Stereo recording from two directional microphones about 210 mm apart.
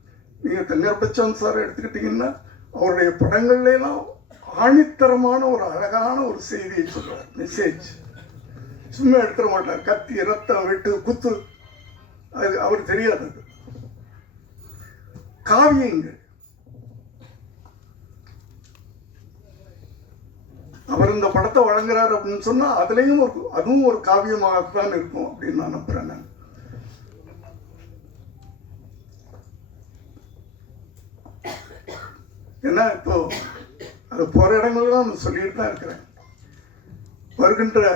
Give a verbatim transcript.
நீங்கள் கல்யாண பச்சான் சார் எடுத்துக்கிட்டிங்கன்னா அவருடைய படங்கள்லாம் ஆணித்தரமான ஒரு அழகான ஒரு செய்தியை சொல்கிறார். மெசேஜ் சும்மா எடுத்துட மாட்டார். கத்தி, ரத்தம், வெட்டு, குத்து, அது அவர் தெரியாது. காவியங்கள் அவர் இந்த படத்தை வழங்குறாரு அப்படின்னு சொன்னால் அதுலேயும் ஒரு அதுவும் ஒரு காவியமாகத்தான் இருக்கும் அப்படின்னு நான் நம்புறேன். நான் ஏன்னா இப்போ அது போகிற இடங்கள்லாம் நான் சொல்லிட்டு தான் இருக்கிறேன். வருகின்ற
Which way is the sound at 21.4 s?
55° right (ahead or behind).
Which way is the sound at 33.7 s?
55° right (ahead or behind).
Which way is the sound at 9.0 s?
55° right (ahead or behind).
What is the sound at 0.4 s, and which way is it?
A man's voice, 55° right (ahead or behind).